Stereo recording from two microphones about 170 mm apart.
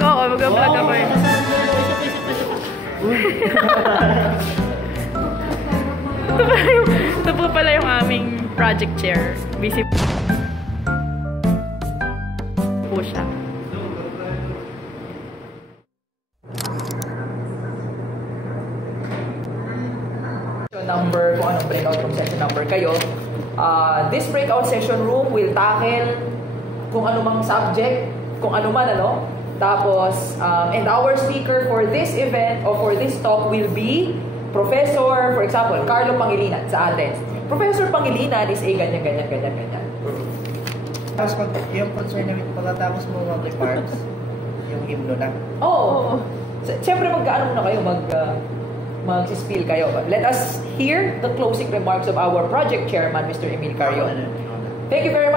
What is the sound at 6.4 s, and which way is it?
Speech, centre (ahead or behind).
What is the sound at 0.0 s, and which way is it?
Music, 15° right (ahead or behind).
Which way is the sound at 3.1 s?
15° right (ahead or behind).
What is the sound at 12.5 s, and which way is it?
Music, centre (ahead or behind).